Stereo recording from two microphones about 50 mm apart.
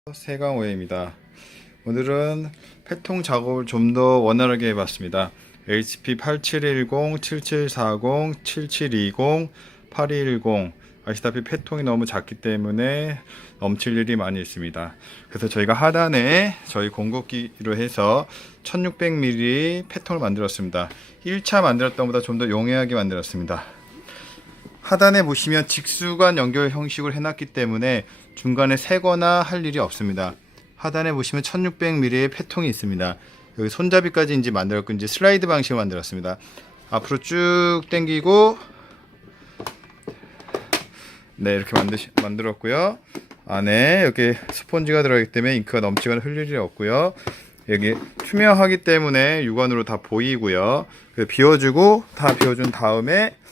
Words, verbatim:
세강오해입니다. 오늘은 패통 작업을 좀 더 원활하게 해봤습니다. 에이치피 팔칠일공, 칠칠사공, 칠칠이공, 팔이일공 아시다시피 패통이 너무 작기 때문에 넘칠 일이 많이 있습니다. 그래서 저희가 하단에 저희 공급기로 해서 천육백 밀리리터 패통을 만들었습니다. 일 차 만들었던 것보다 좀 더 용이하게 만들었습니다. 하단에 보시면 직수관 연결 형식으로 해놨기 때문에 중간에 세거나 할 일이 없습니다. 하단에 보시면 천육백 밀리리터의 패통이 있습니다. 여기 손잡이까지 이제 만들었고 이제 슬라이드 방식으로 만들었습니다. 앞으로 쭉 당기고 네 이렇게 만드시, 만들었고요. 안에 여기 스펀지가 들어가기 때문에 잉크가 넘치거나 흘릴 일이 없고요. 여기 투명하기 때문에 육안으로 다 보이고요. 비워주고 다 비워준 다음에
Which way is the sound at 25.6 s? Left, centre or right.
Left.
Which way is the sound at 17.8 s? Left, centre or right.
Centre.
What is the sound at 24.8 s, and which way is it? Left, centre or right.
Speech, left.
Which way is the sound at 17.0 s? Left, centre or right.
Left.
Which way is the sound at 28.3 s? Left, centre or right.
Left.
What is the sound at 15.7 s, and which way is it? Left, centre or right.
Speech, left.